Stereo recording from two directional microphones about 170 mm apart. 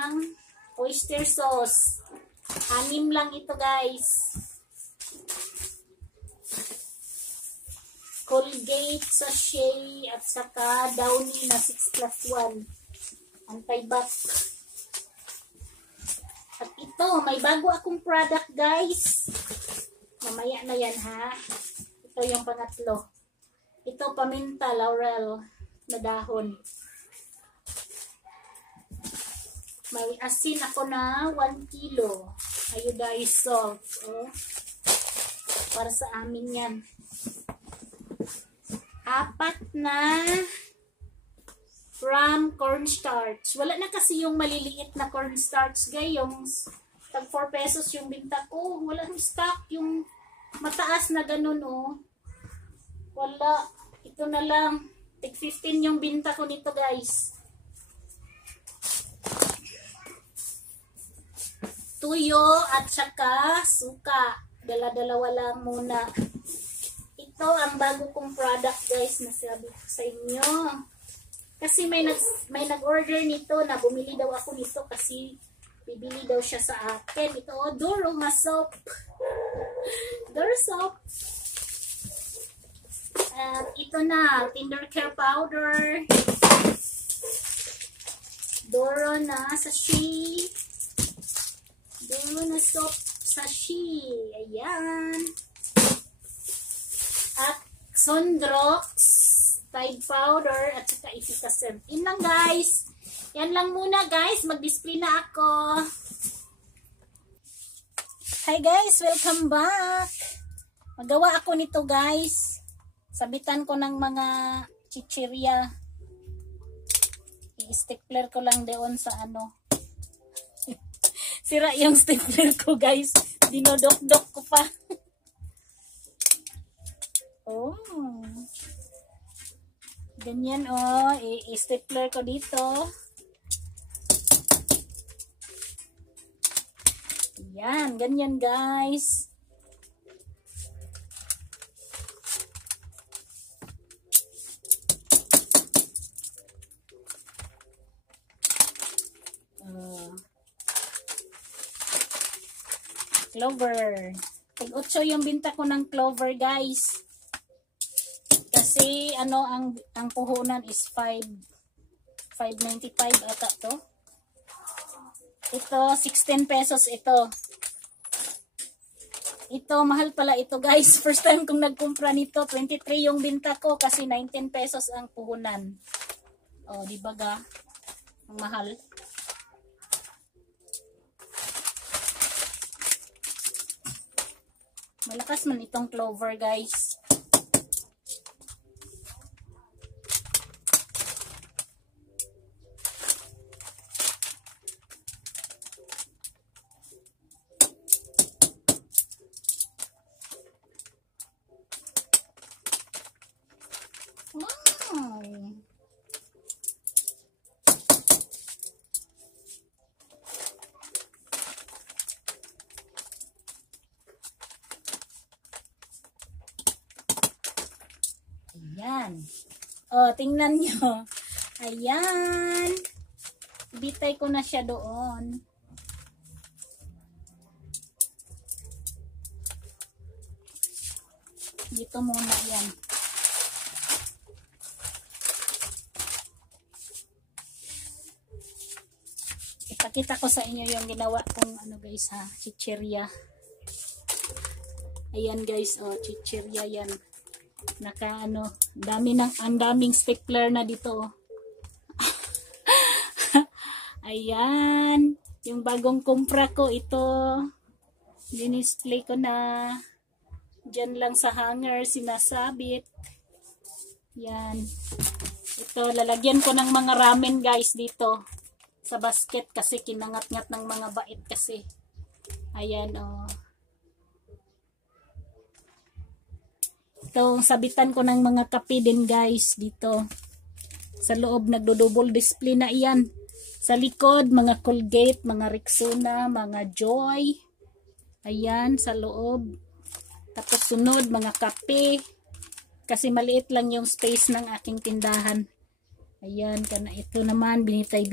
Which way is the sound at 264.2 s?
45° left (ahead or behind).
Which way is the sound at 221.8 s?
15° left (ahead or behind).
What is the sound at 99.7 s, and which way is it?
Speech, 20° left (ahead or behind).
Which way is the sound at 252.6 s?
45° left (ahead or behind).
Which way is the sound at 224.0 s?
15° left (ahead or behind).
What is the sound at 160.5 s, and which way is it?
Speech, 10° left (ahead or behind).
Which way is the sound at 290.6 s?
50° left (ahead or behind).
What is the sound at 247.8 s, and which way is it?
Speech, 40° left (ahead or behind).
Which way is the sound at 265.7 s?
35° left (ahead or behind).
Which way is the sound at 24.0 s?
15° left (ahead or behind).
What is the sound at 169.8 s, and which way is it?
A woman's voice, 20° left (ahead or behind).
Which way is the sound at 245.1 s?
30° left (ahead or behind).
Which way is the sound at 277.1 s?
50° left (ahead or behind).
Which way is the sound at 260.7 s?
40° left (ahead or behind).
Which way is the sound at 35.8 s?
15° left (ahead or behind).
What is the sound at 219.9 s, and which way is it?
Speech, 15° left (ahead or behind).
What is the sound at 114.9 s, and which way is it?
Speech, 20° left (ahead or behind).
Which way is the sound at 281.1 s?
50° left (ahead or behind).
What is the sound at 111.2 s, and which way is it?
A woman's voice, 15° left (ahead or behind).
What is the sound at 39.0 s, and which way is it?
A woman's voice, 5° left (ahead or behind).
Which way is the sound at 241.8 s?
25° left (ahead or behind).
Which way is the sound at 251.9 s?
40° left (ahead or behind).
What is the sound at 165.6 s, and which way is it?
Speech, 10° left (ahead or behind).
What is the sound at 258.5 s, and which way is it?
Speech, 45° left (ahead or behind).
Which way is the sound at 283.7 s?
45° left (ahead or behind).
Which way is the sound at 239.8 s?
15° left (ahead or behind).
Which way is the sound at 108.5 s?
10° left (ahead or behind).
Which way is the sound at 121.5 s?
Centre (ahead or behind).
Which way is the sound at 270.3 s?
30° left (ahead or behind).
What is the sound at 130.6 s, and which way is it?
Speech, 10° left (ahead or behind).